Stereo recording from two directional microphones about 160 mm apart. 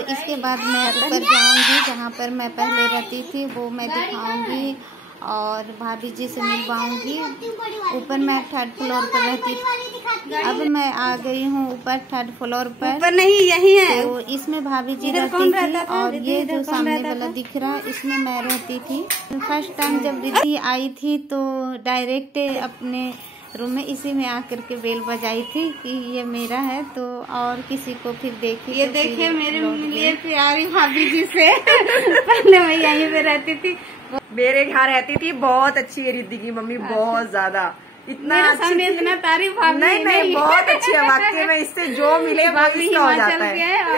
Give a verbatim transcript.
इसके बाद मैं ऊपर जाऊंगी, जहाँ पर मैं पहले रहती थी वो मैं दिखाऊंगी और भाभी जी से मिलवाऊंगी। ऊपर मैं थर्ड फ्लोर पर रहती थी, अब मैं आ गई हूँ ऊपर थर्ड फ्लोर पर। ऊपर नहीं, यही है। तो इसमें भाभी जी रहती थी और ये जो सामने वाला दिख रहा है इसमें मैं रहती थी। फर्स्ट टाइम जब रिद्धि आई थी तो डायरेक्ट अपने रूम में इसी में आकर के बेल बजाई थी कि ये मेरा है, तो और किसी को फिर देखी ये तो देखिए मेरे लिए प्यारी भाभी जी से पहले मैं यहीं पे रहती थी, मेरे घर रहती थी। बहुत अच्छी है रिद्धि की मम्मी, बहुत ज्यादा, इतना सामने इतना तारीफ भाभी नहीं नहीं बहुत अच्छी है वाकई में, इससे जो मिले वो इसका हो जाता है।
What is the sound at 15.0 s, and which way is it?
A woman's voice, 10° left (ahead or behind).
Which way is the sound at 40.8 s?
20° left (ahead or behind).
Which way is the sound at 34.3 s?
5° left (ahead or behind).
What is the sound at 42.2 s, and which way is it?
A woman's voice, 30° left (ahead or behind).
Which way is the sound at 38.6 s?
5° right (ahead or behind).